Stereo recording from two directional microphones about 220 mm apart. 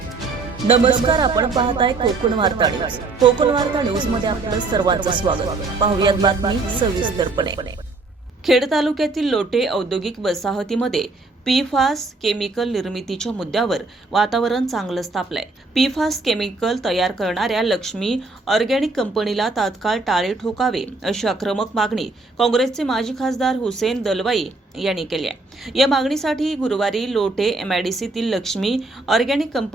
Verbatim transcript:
नमस्कार, आपण पाहताय कोकण वार्ता न्यूज. कोकण वार्ता न्यूज मध्ये आपलं सर्वांचं स्वागत. पाहुयात बातमी सविस्तरपणे. खेड तालुक्यातील लोटे औद्योगिक वसाहतीमध्ये पीफास केमिकल निर्मितीच्या मुद्द्यावर वातावरण चांगलं तापलंय. पीफास केमिकल तयार करणाऱ्या लक्ष्मी ऑर्गॅनिक कंपनीला तात्काळ टाळे ठोकावे अशी आक्रमक मागणी काँग्रेसचे माजी खासदार हुसेन दलवाई यांनी केली आहे. या मागणीसाठी गुरुवारी लोटे एमआयडीसीतील लक्ष्मी ऑर्गॅनिक कंपनी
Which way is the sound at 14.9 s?
Centre (ahead or behind).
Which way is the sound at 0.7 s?
20° right (ahead or behind).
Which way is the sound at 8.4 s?
Centre (ahead or behind).